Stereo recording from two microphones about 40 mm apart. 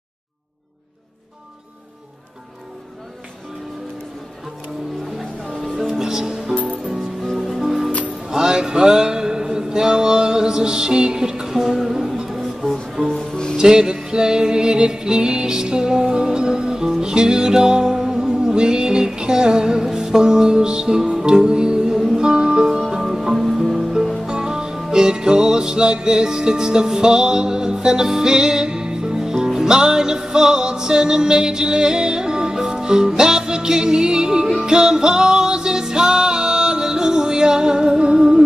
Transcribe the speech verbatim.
Merci. I've heard there was a secret chord David played at least the Lord. You don't really care for music, do you? It goes like this, it's the fourth and the fifth, a minor fourths and a major lift. African he composes hallelujah.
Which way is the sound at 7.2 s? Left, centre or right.
Centre.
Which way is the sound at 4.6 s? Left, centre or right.
Centre.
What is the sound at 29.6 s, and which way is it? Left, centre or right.
Music, centre.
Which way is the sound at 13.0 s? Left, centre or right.
Centre.